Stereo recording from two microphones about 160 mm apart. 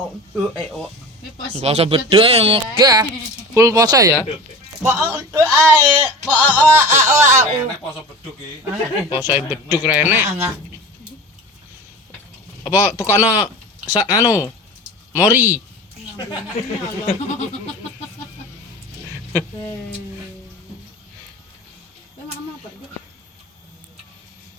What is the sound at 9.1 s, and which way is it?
Speech, 10° right (ahead or behind).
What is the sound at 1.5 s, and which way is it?
Speech, 40° right (ahead or behind).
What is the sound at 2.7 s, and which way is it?
Speech, 25° right (ahead or behind).